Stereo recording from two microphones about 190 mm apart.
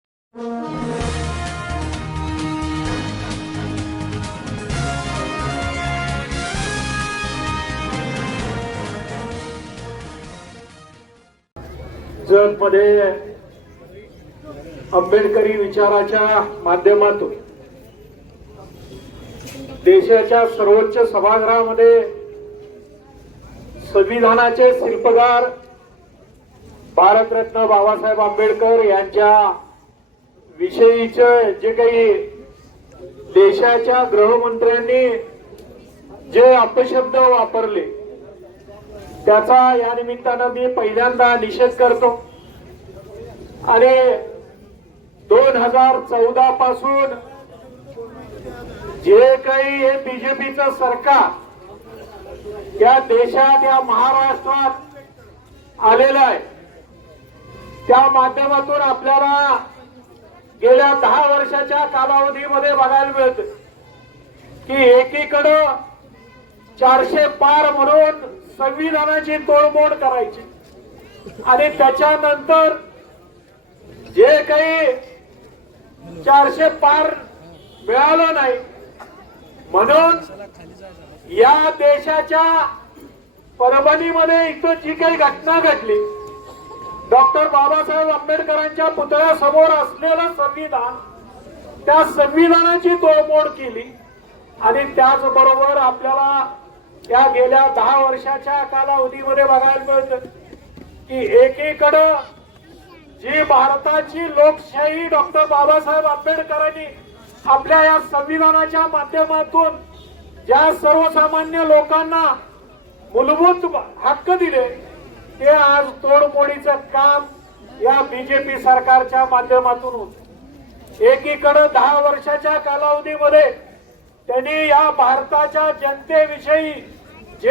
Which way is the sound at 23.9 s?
40° left (ahead or behind).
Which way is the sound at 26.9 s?
40° left (ahead or behind).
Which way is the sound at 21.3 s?
40° left (ahead or behind).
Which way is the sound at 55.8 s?
45° left (ahead or behind).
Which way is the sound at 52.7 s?
45° left (ahead or behind).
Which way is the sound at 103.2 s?
40° left (ahead or behind).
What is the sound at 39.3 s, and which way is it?
Speech, 40° left (ahead or behind).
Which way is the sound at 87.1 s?
45° left (ahead or behind).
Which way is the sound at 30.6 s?
40° left (ahead or behind).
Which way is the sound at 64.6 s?
40° left (ahead or behind).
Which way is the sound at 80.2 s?
50° right (ahead or behind).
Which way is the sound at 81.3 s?
40° left (ahead or behind).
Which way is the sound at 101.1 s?
40° left (ahead or behind).